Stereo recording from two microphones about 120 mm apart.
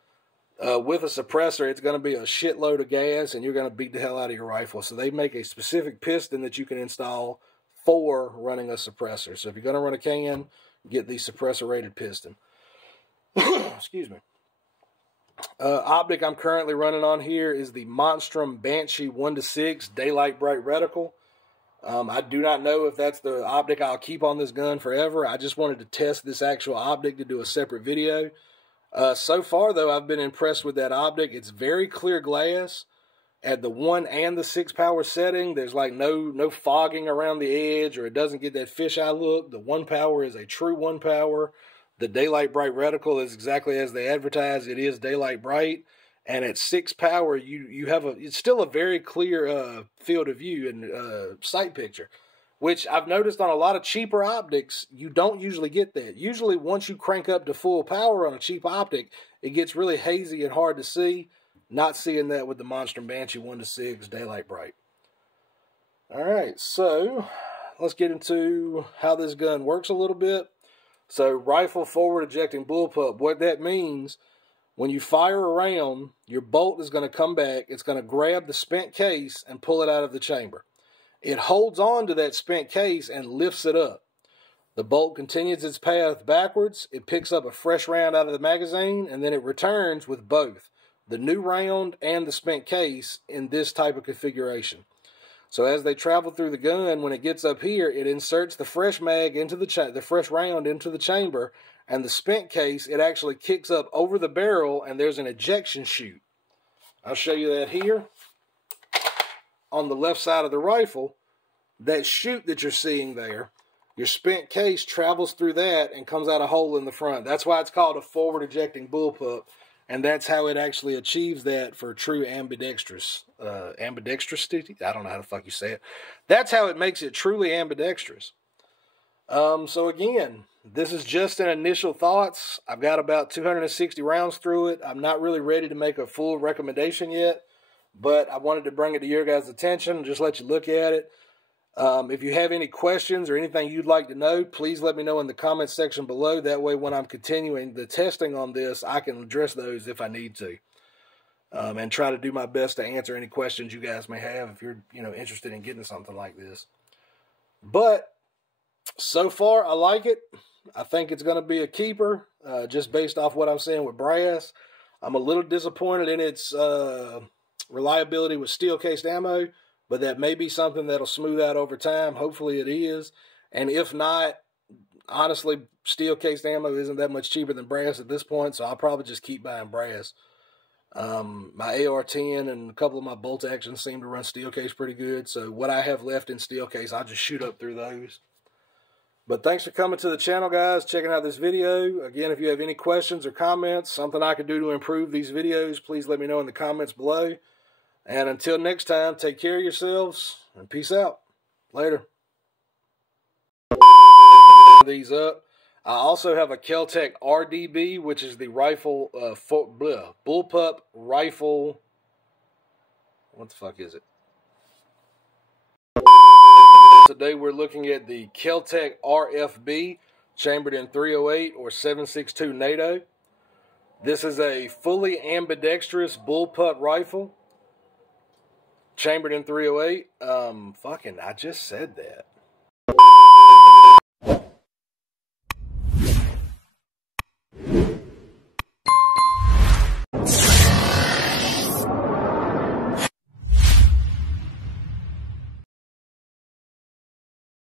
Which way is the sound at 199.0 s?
30° left (ahead or behind).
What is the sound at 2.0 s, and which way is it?
Speech, 40° left (ahead or behind).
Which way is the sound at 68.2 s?
35° left (ahead or behind).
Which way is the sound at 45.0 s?
5° left (ahead or behind).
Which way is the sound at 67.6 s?
10° right (ahead or behind).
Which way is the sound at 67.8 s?
10° left (ahead or behind).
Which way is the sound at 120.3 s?
40° left (ahead or behind).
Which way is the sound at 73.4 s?
30° left (ahead or behind).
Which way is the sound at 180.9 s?
40° left (ahead or behind).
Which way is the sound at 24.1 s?
20° left (ahead or behind).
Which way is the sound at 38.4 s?
35° left (ahead or behind).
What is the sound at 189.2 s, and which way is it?
Speech, 30° right (ahead or behind).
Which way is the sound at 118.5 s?
30° left (ahead or behind).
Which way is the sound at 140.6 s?
30° left (ahead or behind).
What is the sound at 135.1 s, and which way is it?
Speech, 55° left (ahead or behind).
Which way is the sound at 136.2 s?
Centre (ahead or behind).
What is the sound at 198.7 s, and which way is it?
Speech, 15° left (ahead or behind).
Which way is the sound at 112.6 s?
25° right (ahead or behind).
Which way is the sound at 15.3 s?
35° left (ahead or behind).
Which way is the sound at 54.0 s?
30° left (ahead or behind).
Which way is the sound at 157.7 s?
25° left (ahead or behind).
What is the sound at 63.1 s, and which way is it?
Speech, 15° right (ahead or behind).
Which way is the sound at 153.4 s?
5° left (ahead or behind).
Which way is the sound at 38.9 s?
55° left (ahead or behind).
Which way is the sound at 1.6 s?
20° left (ahead or behind).